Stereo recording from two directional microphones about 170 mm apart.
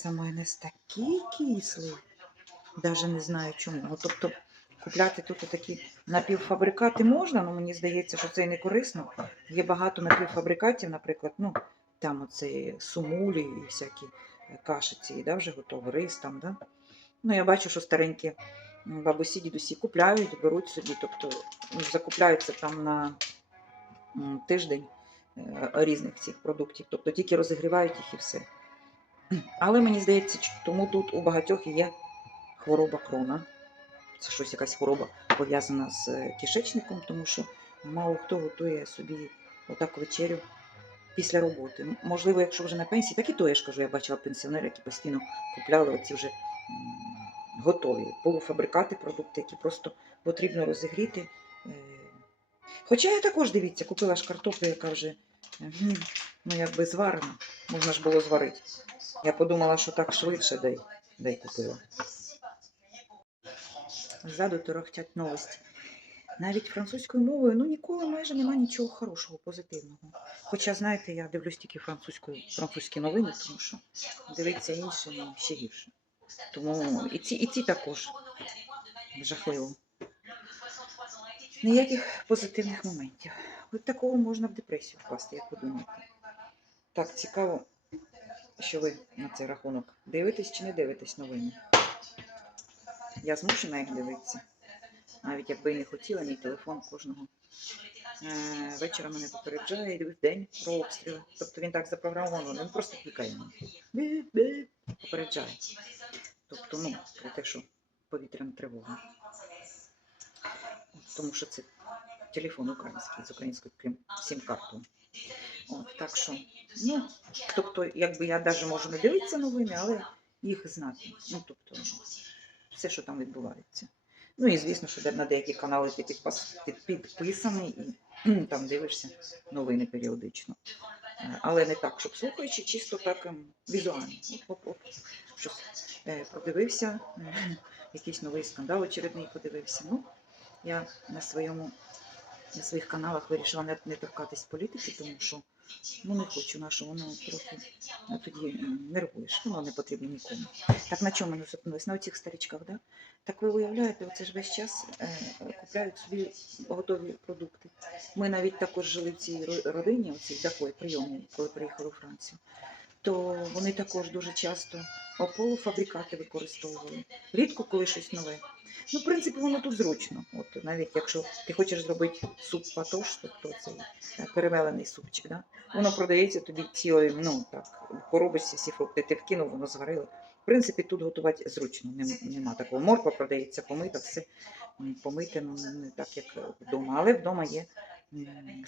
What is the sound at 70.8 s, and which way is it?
Speech, 15° right (ahead or behind).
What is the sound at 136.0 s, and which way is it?
Speech, 20° right (ahead or behind).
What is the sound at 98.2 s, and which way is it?
Speech, 20° right (ahead or behind).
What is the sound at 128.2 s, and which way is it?
Speech, 25° right (ahead or behind).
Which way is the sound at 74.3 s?
20° right (ahead or behind).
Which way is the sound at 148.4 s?
20° right (ahead or behind).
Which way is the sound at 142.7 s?
20° right (ahead or behind).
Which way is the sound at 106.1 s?
20° right (ahead or behind).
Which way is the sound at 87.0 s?
40° right (ahead or behind).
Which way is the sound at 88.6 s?
35° right (ahead or behind).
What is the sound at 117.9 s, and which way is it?
Speech, 20° right (ahead or behind).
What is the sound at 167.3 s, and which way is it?
Speech, 20° right (ahead or behind).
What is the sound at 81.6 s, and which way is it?
Speech, 20° right (ahead or behind).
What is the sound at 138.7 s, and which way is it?
Speech, 20° right (ahead or behind).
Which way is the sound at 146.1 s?
20° right (ahead or behind).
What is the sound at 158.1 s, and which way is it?
Speech, 25° right (ahead or behind).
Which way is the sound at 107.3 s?
25° right (ahead or behind).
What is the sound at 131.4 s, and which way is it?
Speech, 20° right (ahead or behind).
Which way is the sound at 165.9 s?
25° right (ahead or behind).